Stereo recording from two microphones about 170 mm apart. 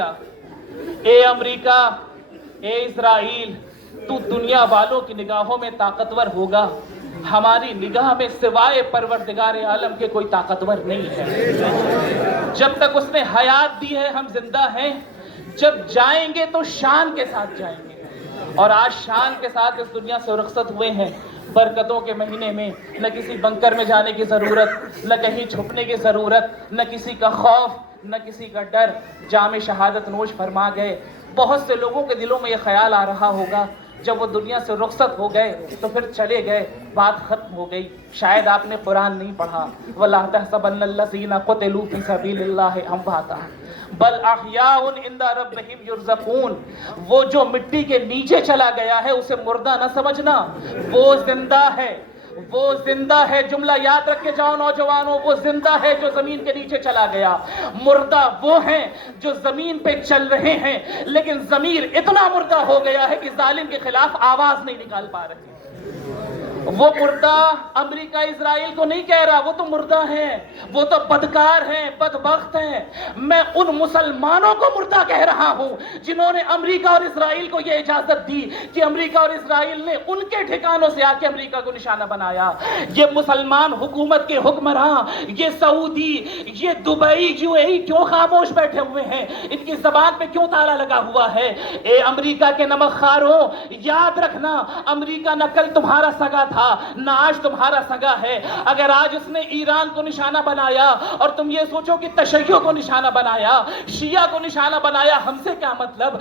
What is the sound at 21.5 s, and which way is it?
A man's voice, 35° right (ahead or behind).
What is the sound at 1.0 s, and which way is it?
A woman's voice, 30° right (ahead or behind).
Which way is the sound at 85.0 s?
35° right (ahead or behind).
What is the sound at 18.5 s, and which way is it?
A man's voice, 30° right (ahead or behind).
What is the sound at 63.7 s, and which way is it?
Speech, 30° right (ahead or behind).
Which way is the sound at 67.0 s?
25° right (ahead or behind).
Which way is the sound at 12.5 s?
30° right (ahead or behind).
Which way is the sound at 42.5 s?
25° right (ahead or behind).